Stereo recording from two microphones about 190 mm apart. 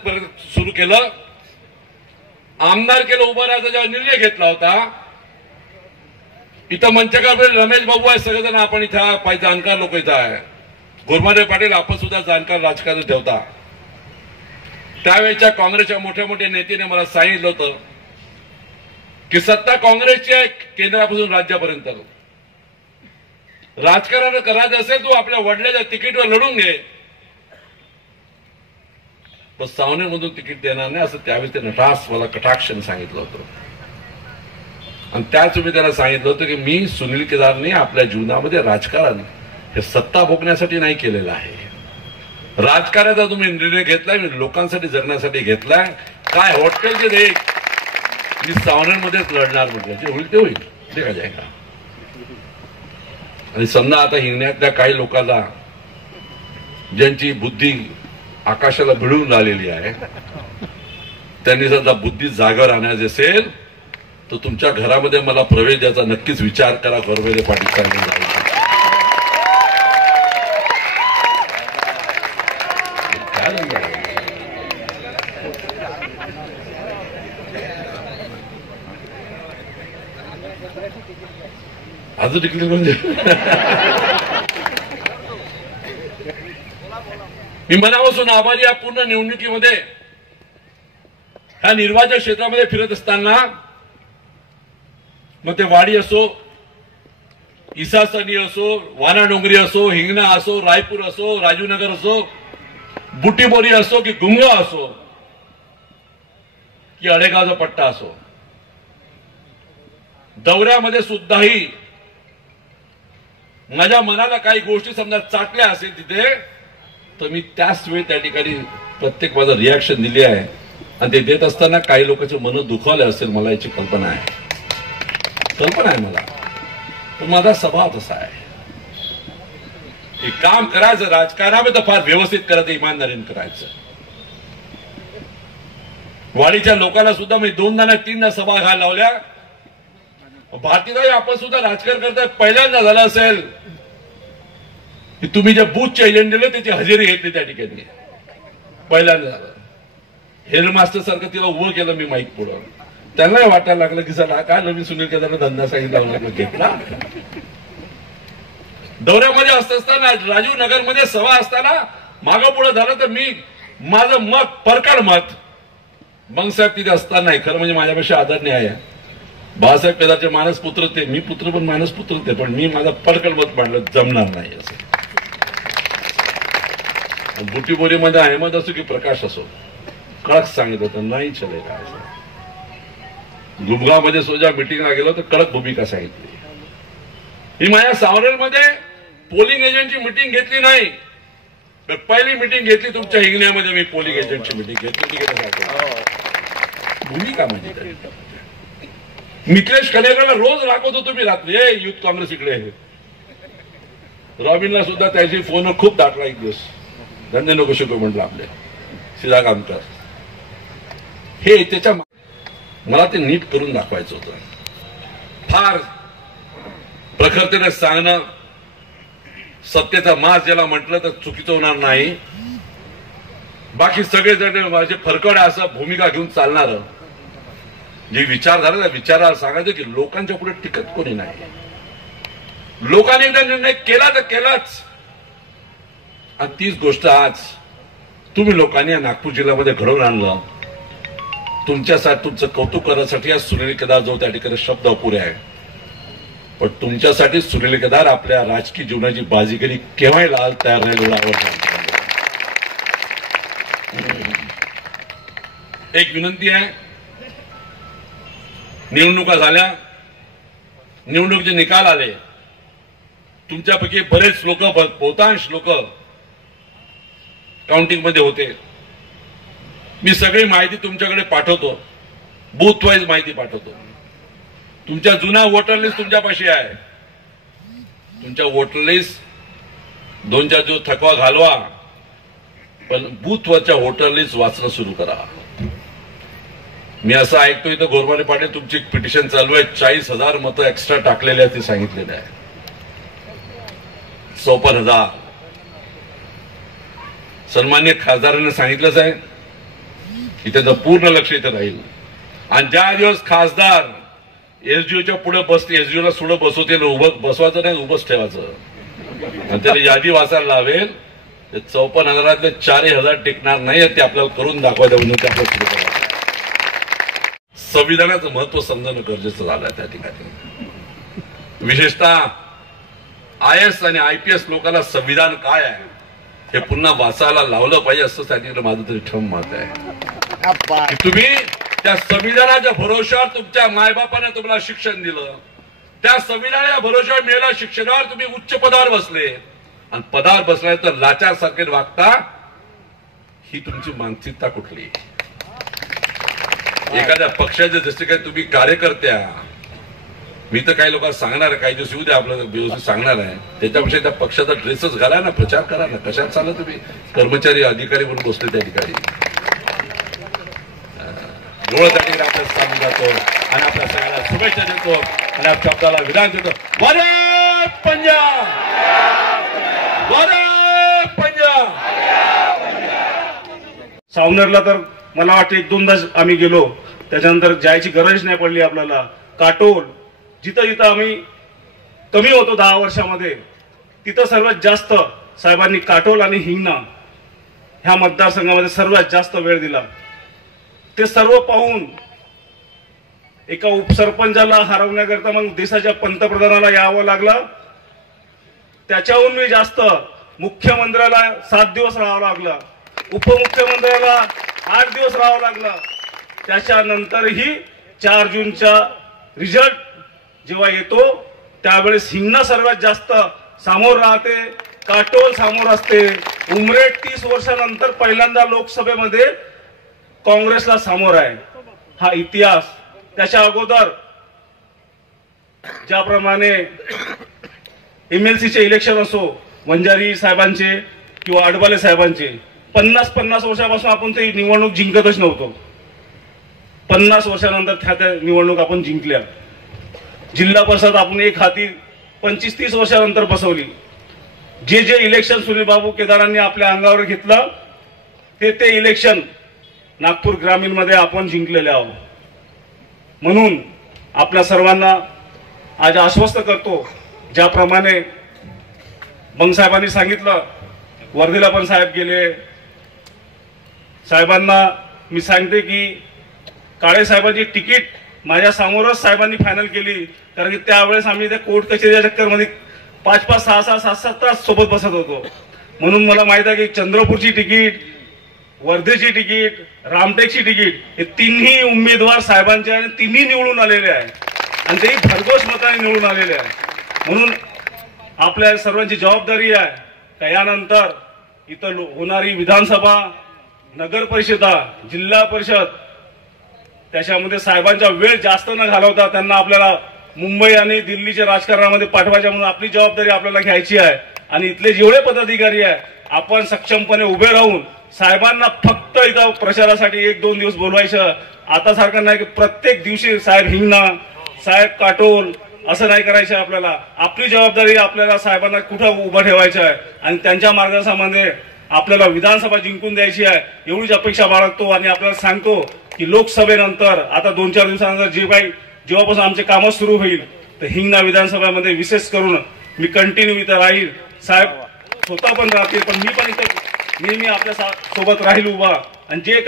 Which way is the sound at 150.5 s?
55° right (ahead or behind).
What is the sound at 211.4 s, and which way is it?
A man's voice, 50° right (ahead or behind).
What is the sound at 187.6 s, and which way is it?
A man's voice, 55° right (ahead or behind).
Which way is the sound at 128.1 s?
55° right (ahead or behind).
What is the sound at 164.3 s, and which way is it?
A man's voice, 60° right (ahead or behind).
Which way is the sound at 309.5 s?
55° right (ahead or behind).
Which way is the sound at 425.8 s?
55° right (ahead or behind).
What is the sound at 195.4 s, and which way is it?
Speech, 20° left (ahead or behind).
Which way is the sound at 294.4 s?
55° right (ahead or behind).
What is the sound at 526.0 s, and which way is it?
A man's voice, 45° right (ahead or behind).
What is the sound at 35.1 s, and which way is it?
A man's voice, 55° right (ahead or behind).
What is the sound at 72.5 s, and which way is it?
Applause, 50° left (ahead or behind).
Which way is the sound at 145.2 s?
60° right (ahead or behind).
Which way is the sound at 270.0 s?
60° right (ahead or behind).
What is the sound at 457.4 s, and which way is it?
A man's voice, 50° right (ahead or behind).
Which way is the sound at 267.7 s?
55° right (ahead or behind).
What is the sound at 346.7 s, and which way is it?
A man's voice, 50° right (ahead or behind).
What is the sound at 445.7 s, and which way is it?
A man's voice, 55° right (ahead or behind).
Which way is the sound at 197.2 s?
55° right (ahead or behind).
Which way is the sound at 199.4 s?
55° right (ahead or behind).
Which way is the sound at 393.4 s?
50° right (ahead or behind).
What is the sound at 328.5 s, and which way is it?
A man's voice, 55° right (ahead or behind).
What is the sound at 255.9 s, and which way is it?
A man's voice, 55° right (ahead or behind).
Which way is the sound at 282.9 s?
55° right (ahead or behind).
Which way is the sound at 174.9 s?
15° right (ahead or behind).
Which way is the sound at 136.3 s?
55° right (ahead or behind).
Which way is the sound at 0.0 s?
60° right (ahead or behind).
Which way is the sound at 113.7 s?
55° right (ahead or behind).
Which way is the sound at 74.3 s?
10° left (ahead or behind).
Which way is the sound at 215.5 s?
55° right (ahead or behind).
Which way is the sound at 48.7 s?
55° right (ahead or behind).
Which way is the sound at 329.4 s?
25° left (ahead or behind).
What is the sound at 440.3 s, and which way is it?
A man's voice, 55° right (ahead or behind).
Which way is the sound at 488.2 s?
55° right (ahead or behind).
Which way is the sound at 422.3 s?
55° right (ahead or behind).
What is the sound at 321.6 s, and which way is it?
A man's voice, 55° right (ahead or behind).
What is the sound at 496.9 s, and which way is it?
A man's voice, 55° right (ahead or behind).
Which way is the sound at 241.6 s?
55° right (ahead or behind).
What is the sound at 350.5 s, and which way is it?
A man's voice, 55° right (ahead or behind).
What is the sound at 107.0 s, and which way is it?
A man's voice, 55° right (ahead or behind).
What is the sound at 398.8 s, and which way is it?
A man's voice, 55° right (ahead or behind).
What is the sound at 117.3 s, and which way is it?
A man's voice, 60° right (ahead or behind).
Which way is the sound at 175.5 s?
60° right (ahead or behind).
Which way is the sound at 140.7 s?
60° right (ahead or behind).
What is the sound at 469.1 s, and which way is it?
A man's voice, 50° right (ahead or behind).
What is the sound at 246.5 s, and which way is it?
A man's voice, 55° right (ahead or behind).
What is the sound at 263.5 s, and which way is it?
A man's voice, 55° right (ahead or behind).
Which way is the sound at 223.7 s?
55° right (ahead or behind).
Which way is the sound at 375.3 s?
55° right (ahead or behind).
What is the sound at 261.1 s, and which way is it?
A man's voice, 55° right (ahead or behind).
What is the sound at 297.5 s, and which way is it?
A man's voice, 55° right (ahead or behind).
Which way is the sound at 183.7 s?
55° right (ahead or behind).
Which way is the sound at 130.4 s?
55° right (ahead or behind).